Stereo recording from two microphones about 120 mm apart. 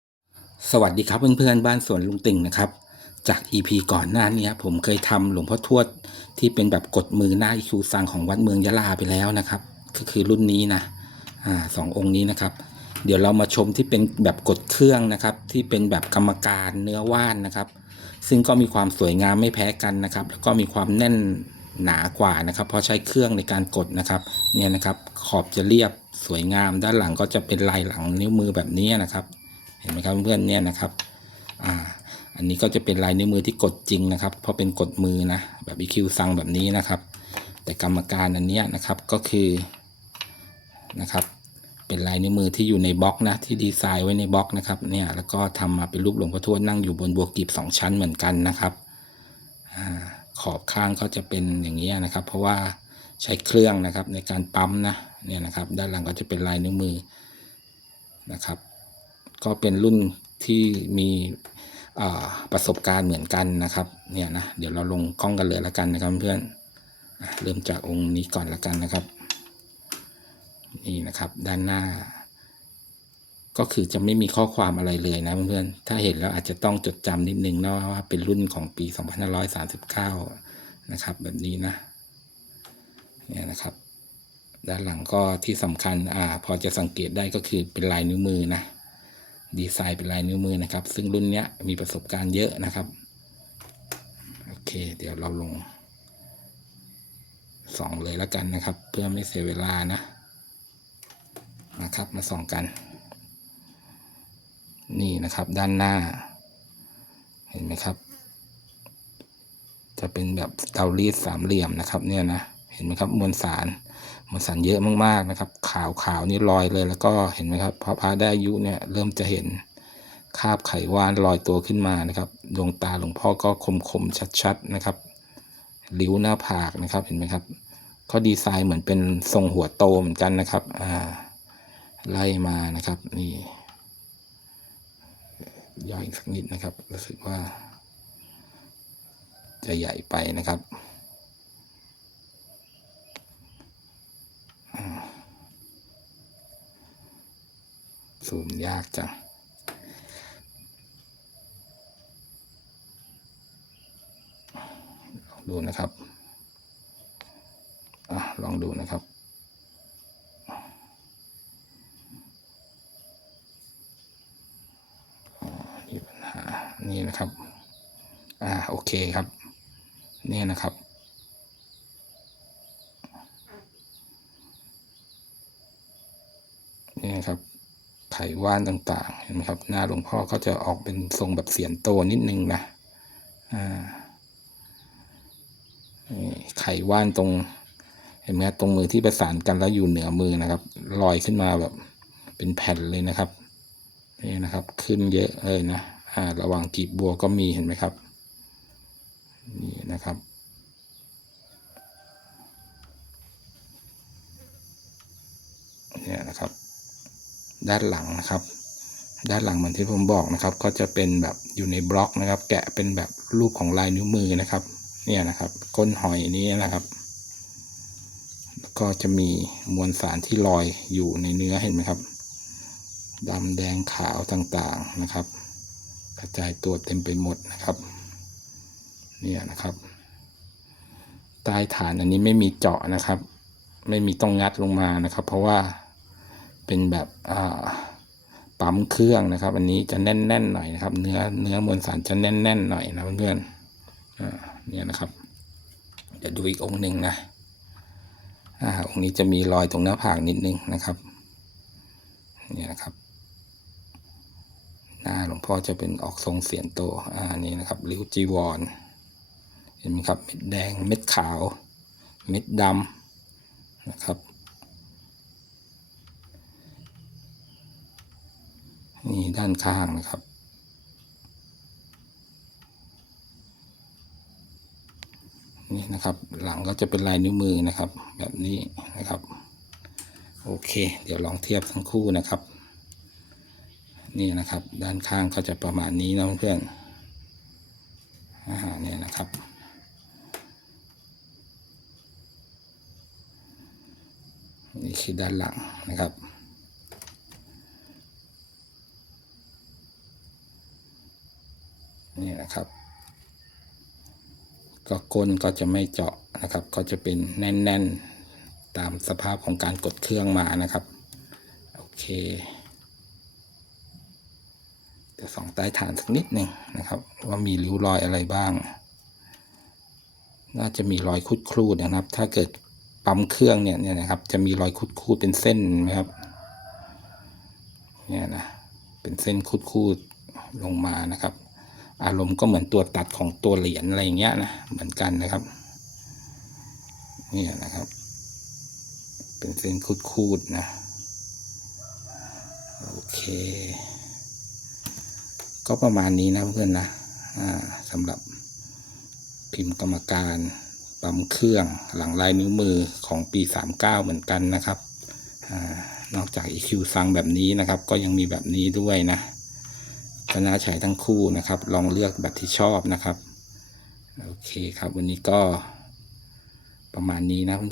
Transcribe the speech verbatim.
สวัสดีครับเพื่อนๆบ้านสวนลุงติ่งนะครับจาก อี พี ก่อนหน้านี้ผมเคยทำหลวงพ่อทวดที่เป็นแบบกดมือหน้าอิซูซังของวัดเมืองยะลาไปแล้วนะครับก็คือรุ่นนี้นะอ่าสององค์นี้นะครับเดี๋ยวเรามาชมที่เป็นแบบกดเครื่องนะครับที่เป็นแบบกรรมการเนื้อว่านนะครับซึ่งก็มีความสวยงามไม่แพ้กันนะครับแล้วก็มีความแน่นหนากว่านะครับเพราะใช้เครื่องในการกดนะครับเนี่ยนะครับขอบจะเรียบสวยงามด้านหลังก็จะเป็นลายหลังนิ้วมือแบบนี้นะครับเห็นไหมครับเพื่อนๆเนี่ยนะครับอ่าอันนี้ก็จะเป็นลายนิ้วมือที่กดจริงนะครับเพราะเป็นกดมือนะแบบอีคิวซังแบบนี้นะครับแต่กรรมการอันนี้นะครับก็คือนะครับเป็นลายนิ้วมือที่อยู่ในบล็อกนะที่ดีไซน์ไว้ในบล็อกนะครับเนี่ยแล้วก็ทำมาเป็นรูปหลวงพ่อทวดนั่งอยู่บนบัวกีบสองชั้นเหมือนกันนะครับอ่าขอบข้างก็จะเป็นอย่างนี้นะครับเพราะว่าใช้เครื่องนะครับในการปั๊มนะเนี่ยนะครับด้านหลังก็จะเป็นลายนิ้วมือนะครับก็เป็นรุ่นที่มีประสบการณ์เหมือนกันนะครับเนี่ยนะเดี๋ยวเราลงกล้องกันเลยละกันนะครับเพื่อนเริ่มจากองค์นี้ก่อนละกันนะครับนี่นะครับด้านหน้าก็คือจะไม่มีข้อความอะไรเลยนะเพื่อนๆถ้าเห็นแล้วอาจจะต้องจดจำนิดนึงนะว่าเป็นรุ่นของปีสองพันห้าร้อยสามสิบเก้านะครับแบบนี้นะเนี่ยนะครับด้านหลังก็ที่สำคัญอ่าพอจะสังเกตได้ก็คือเป็นลายนิ้วมือนะดีไซน์เป็นลายนิ้วมือนะครับซึ่งรุ่นนี้มีประสบการณ์เยอะนะครับโอเคเดี๋ยวเราลงส่องเลยแล้วกันนะครับเพื่อไม่เสียเวลานะนะครับมาส่องกันนี่นะครับด้านหน้าเห็นไหมครับจะเป็นแบบเตารีดสามเหลี่ยมนะครับเนี่ยนะเห็นไหมครับมวลสารมวลสารเยอะมากๆนะครับขาวขาวนี่ลอยเลยแล้วก็เห็นไหมครับพอพระได้อายุเนี่ยเริ่มจะเห็นคราบไขว่านลอยตัวขึ้นมานะครับดวงตาหลวงพ่อก็คมคมชัดๆนะครับริ้วหน้าผากนะครับเห็นไหมครับก็ดีไซน์เหมือนเป็นทรงหัวโตเหมือนกันนะครับอ่าไล่มานะครับนี่ย่อยอีกสักนิดนะครับรู้สึกว่าจะใหญ่ไปนะครับซูมยากจังลองดูนะครับอ่ะลองดูนะครับมีปัญหานี่นะครับอ่าโอเคครับนี่นะครับนี่นะครับไขว่านต่างๆเห็นไหมครับหน้าหลวงพ่อก็จะออกเป็นทรงแบบเสียนโตนิดนึงนะอ่าไขว่านตรงเห็นไหมตรงมือที่ประสานกันแล้วอยู่เหนือมือนะครับลอยขึ้นมาแบบเป็นแผ่นเลยนะครับนี่นะครับขึ้นเยอะเลยนะอ่าระหว่างกีบบัวก็มีเห็นไหมครับนี่นะครับ เนี่ยนะครับด้านหลังนะครับด้านหลังเหมือนที่ผมบอกนะครับก็จะเป็นแบบอยู่ในบล็อกนะครับแกะเป็นแบบรูปของลายนิ้วมือนะครับเนี่ยนะครับก้นหอยนี้นะครับแล้วก็จะมีมวลสารที่ลอยอยู่ในเนื้อเห็นไหมครับดำแดงขาวต่างๆนะครับกระจายตัวเต็มไปหมดนะครับเนี่ยนะครับใต้ฐานอันนี้ไม่มีเจาะนะครับไม่มีต้องงัดลงมานะครับเพราะว่าเป็นแบบอ่าปั๊มเครื่องนะครับอันนี้จะแน่นๆหน่อยนะครับเนื้อเนื้อมวลสารจะแน่นๆหน่อยนะเพื่อนๆอ่าเนี่ยนะครับเดี๋ยวดูอีกองค์หนึ่งนะอ่าองค์นี้จะมีรอยตรงหน้าผากนิดนึงนะครับเนี่ยนะครับหน้าหลวงพ่อจะเป็นออกทรงเสียนโตอ่านี่นะครับริ้วจีวรเห็นไหมครับเม็ดแดงเม็ดขาวเม็ดดำนะครับนี่ด้านข้างนะครับนี่นะครับหลังก็จะเป็นลายนิ้วมือนะครับแบบนี้นะครับโอเคเดี๋ยวลองเทียบทั้งคู่นะครับนี่นะครับด้านข้างก็จะประมาณนี้นะเพื่อนอ่าเนี่ยนะครับนี่คือด้านหลังนะครับนี่นะครับก็ก้นก็จะไม่เจาะนะครับก็จะเป็นแน่นๆตามสภาพของการกดเครื่องมานะครับโอเคเดี๋ยวส่องใต้ฐานสักนิดหนึ่งนะครับว่ามีริ้วรอยอะไรบ้างน่าจะมีรอยคุดครูดนะครับถ้าเกิดปั๊มเครื่องเนี่ยเนี่ยนะครับจะมีรอยคุดคูดเป็นเส้นไหมครับเนี่ยนะเป็นเส้นคุดคูดลงมานะครับอารมณ์ก็เหมือนตัวตัดของตัวเหรียญอะไรอย่างเงี้ยนะเหมือนกันนะครับนี่นะครับเป็นเส้นคุดคูดนะโอเคก็ประมาณนี้นะเพื่อนนะอ่าสำหรับพิมพ์กรรมการปั๊มเครื่องหลังลายนิ้วมือของปีสามเก้าเหมือนกันนะครับอ่านอกจาก อี คิว ซังแบบนี้นะครับก็ยังมีแบบนี้ด้วยนะก็น่าใช้ทั้งคู่นะครับลองเลือกแบบที่ชอบนะครับโอเคครับวันนี้ก็ประมาณนี้นะ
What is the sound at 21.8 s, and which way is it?
Speech, 50° left (ahead or behind).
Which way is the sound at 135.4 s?
40° left (ahead or behind).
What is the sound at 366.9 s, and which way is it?
Speech, 45° left (ahead or behind).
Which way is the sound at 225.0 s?
45° left (ahead or behind).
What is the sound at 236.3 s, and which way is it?
Cricket, 30° left (ahead or behind).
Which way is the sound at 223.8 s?
45° left (ahead or behind).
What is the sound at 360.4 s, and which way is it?
Speech, 45° left (ahead or behind).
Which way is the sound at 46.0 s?
40° left (ahead or behind).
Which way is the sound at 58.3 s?
45° left (ahead or behind).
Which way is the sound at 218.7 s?
35° left (ahead or behind).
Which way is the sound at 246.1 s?
35° left (ahead or behind).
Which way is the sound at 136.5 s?
40° left (ahead or behind).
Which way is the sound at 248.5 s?
35° left (ahead or behind).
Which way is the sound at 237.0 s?
40° left (ahead or behind).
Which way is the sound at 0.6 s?
45° left (ahead or behind).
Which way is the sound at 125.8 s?
30° left (ahead or behind).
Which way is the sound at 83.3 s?
50° left (ahead or behind).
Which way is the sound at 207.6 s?
45° left (ahead or behind).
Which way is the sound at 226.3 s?
40° left (ahead or behind).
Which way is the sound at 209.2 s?
40° left (ahead or behind).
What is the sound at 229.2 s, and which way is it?
Speech, 35° left (ahead or behind).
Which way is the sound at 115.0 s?
30° left (ahead or behind).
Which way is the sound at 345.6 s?
40° left (ahead or behind).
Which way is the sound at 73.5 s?
45° left (ahead or behind).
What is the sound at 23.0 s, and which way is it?
Speech, 45° left (ahead or behind).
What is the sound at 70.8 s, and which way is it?
Speech, 50° left (ahead or behind).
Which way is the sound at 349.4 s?
40° left (ahead or behind).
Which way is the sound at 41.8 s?
45° left (ahead or behind).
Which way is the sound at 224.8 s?
30° left (ahead or behind).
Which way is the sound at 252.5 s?
35° left (ahead or behind).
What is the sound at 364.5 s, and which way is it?
Speech, 45° left (ahead or behind).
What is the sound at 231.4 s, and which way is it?
Speech, 35° left (ahead or behind).